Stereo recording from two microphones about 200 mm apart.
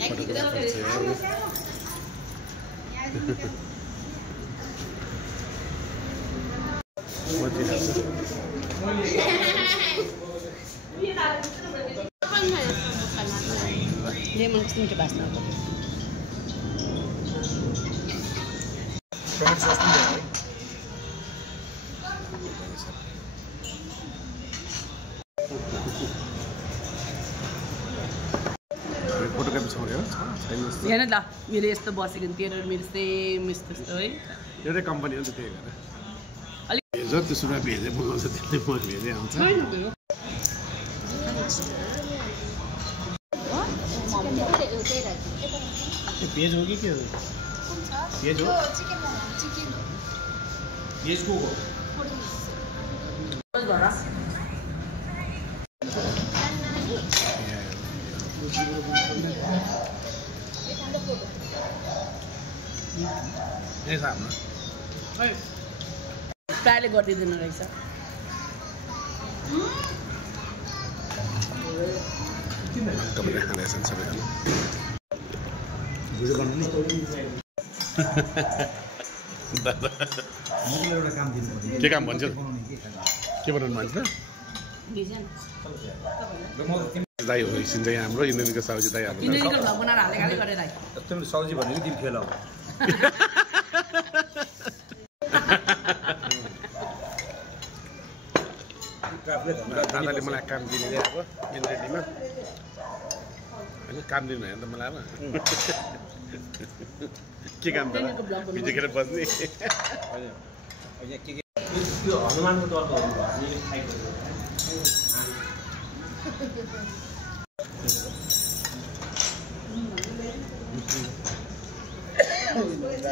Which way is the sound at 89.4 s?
55° right (ahead or behind).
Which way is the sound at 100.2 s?
5° right (ahead or behind).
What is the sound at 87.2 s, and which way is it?
Cutlery, 5° right (ahead or behind).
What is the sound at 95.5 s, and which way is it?
Snicker, 5° right (ahead or behind).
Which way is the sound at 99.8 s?
10° right (ahead or behind).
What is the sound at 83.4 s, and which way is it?
Speech, 20° right (ahead or behind).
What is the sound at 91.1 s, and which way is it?
Speech, 10° right (ahead or behind).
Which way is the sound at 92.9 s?
5° right (ahead or behind).